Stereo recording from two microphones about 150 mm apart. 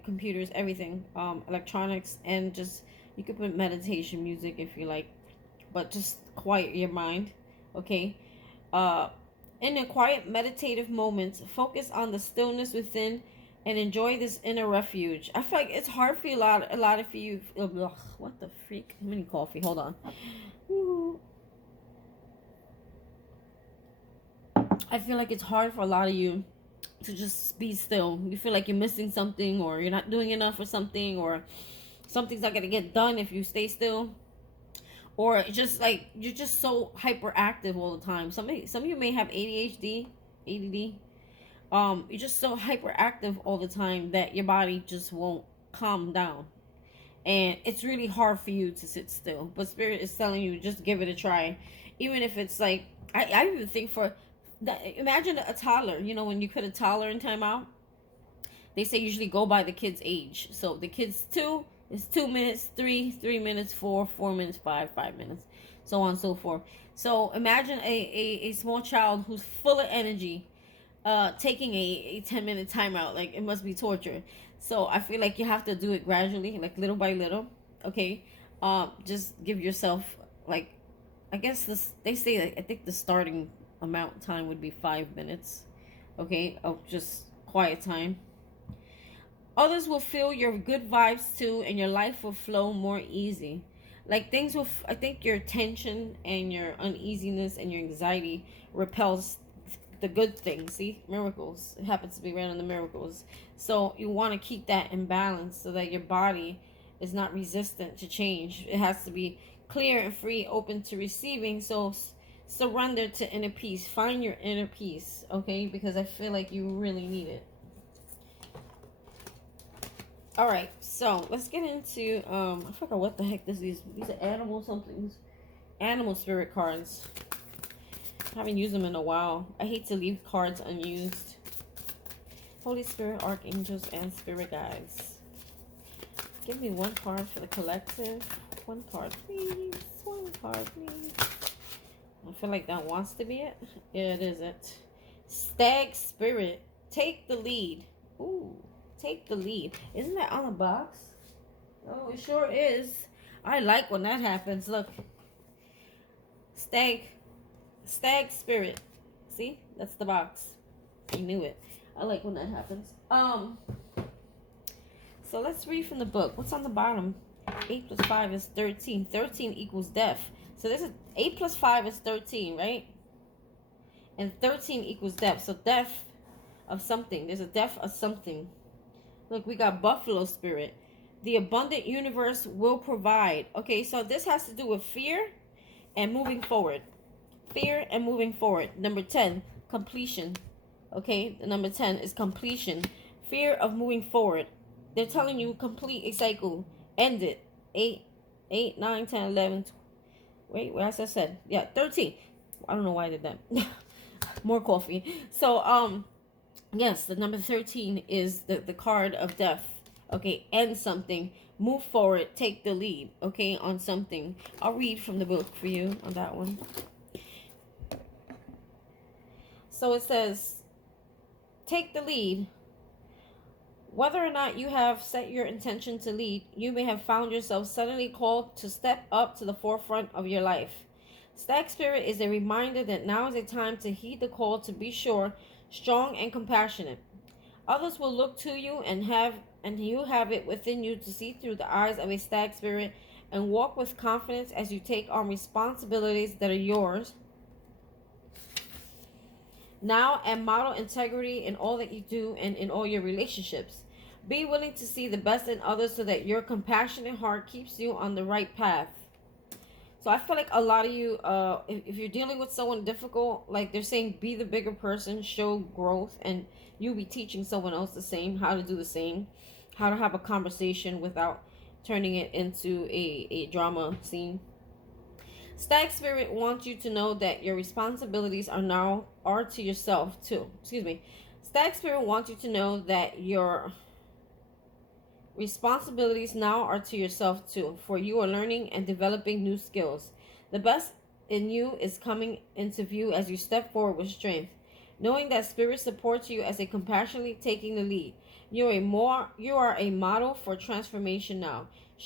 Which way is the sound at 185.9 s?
45° left (ahead or behind).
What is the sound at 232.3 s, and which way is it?
Speech, 35° left (ahead or behind).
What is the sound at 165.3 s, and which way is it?
A woman's voice, 40° left (ahead or behind).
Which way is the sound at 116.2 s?
35° left (ahead or behind).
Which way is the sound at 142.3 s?
45° left (ahead or behind).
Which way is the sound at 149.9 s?
55° left (ahead or behind).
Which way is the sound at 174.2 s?
40° left (ahead or behind).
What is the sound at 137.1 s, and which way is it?
A woman's voice, 40° left (ahead or behind).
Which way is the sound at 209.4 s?
45° left (ahead or behind).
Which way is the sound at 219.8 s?
40° left (ahead or behind).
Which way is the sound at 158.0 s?
40° left (ahead or behind).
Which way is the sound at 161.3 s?
45° left (ahead or behind).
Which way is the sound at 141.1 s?
15° left (ahead or behind).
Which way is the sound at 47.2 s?
45° left (ahead or behind).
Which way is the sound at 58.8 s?
45° left (ahead or behind).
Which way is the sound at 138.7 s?
35° left (ahead or behind).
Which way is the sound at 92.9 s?
50° left (ahead or behind).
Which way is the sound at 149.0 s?
40° left (ahead or behind).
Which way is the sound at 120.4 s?
45° left (ahead or behind).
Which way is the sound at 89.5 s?
50° left (ahead or behind).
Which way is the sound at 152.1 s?
70° left (ahead or behind).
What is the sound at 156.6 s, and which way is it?
A woman's voice, 45° left (ahead or behind).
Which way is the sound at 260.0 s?
35° left (ahead or behind).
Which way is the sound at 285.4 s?
35° left (ahead or behind).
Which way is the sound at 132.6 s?
40° left (ahead or behind).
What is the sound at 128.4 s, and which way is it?
A woman's voice, 45° left (ahead or behind).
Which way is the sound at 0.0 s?
45° left (ahead or behind).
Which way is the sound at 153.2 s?
55° left (ahead or behind).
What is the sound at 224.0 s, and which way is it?
A woman's voice, 35° left (ahead or behind).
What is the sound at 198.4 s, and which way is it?
A woman's voice, 40° left (ahead or behind).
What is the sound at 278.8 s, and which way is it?
Speech, 35° left (ahead or behind).